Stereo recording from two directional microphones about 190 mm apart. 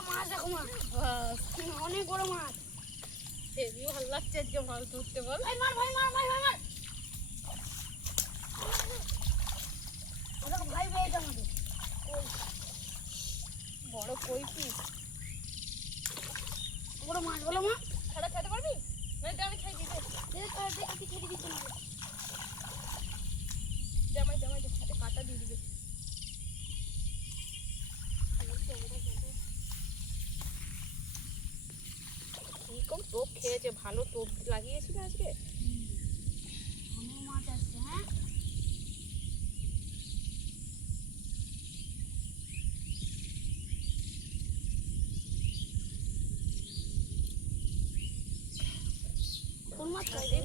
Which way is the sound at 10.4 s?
15° left (ahead or behind).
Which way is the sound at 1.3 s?
10° left (ahead or behind).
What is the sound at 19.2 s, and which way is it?
Cricket, 5° left (ahead or behind).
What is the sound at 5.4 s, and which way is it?
Speech, 10° left (ahead or behind).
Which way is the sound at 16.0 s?
5° left (ahead or behind).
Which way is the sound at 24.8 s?
5° left (ahead or behind).